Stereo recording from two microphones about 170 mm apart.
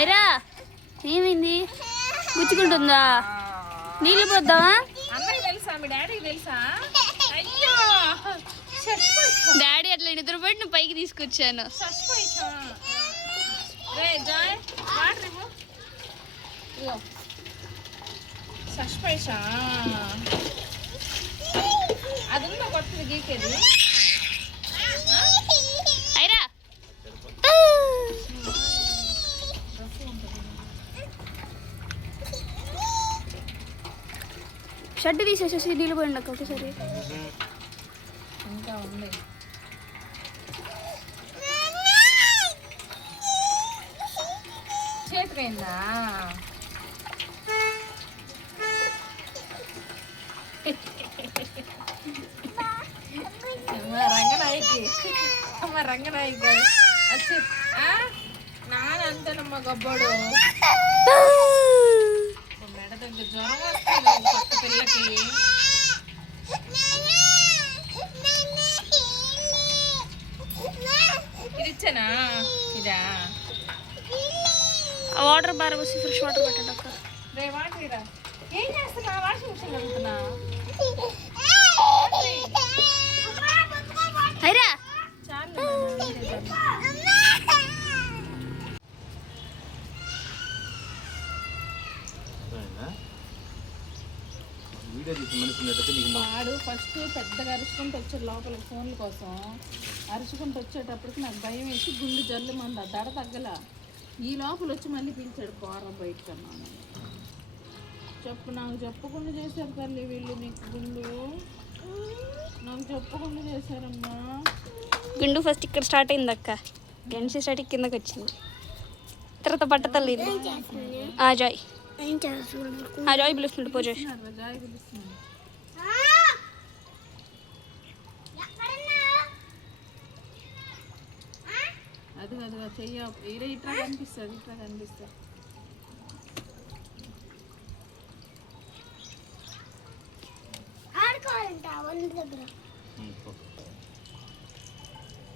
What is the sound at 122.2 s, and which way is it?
Speech, 15° left (ahead or behind).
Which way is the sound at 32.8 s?
Centre (ahead or behind).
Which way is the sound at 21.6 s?
10° right (ahead or behind).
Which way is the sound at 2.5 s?
10° left (ahead or behind).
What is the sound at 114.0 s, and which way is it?
Speech, 35° right (ahead or behind).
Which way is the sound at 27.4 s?
10° right (ahead or behind).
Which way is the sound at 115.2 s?
10° right (ahead or behind).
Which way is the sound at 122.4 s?
5° right (ahead or behind).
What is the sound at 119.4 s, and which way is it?
A woman's voice, 10° right (ahead or behind).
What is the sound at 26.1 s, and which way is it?
Babbling, 5° right (ahead or behind).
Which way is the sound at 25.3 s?
10° right (ahead or behind).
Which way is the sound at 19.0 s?
35° right (ahead or behind).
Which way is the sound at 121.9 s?
30° left (ahead or behind).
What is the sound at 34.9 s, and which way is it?
Speech, 10° left (ahead or behind).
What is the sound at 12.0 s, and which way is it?
A child's voice, 15° right (ahead or behind).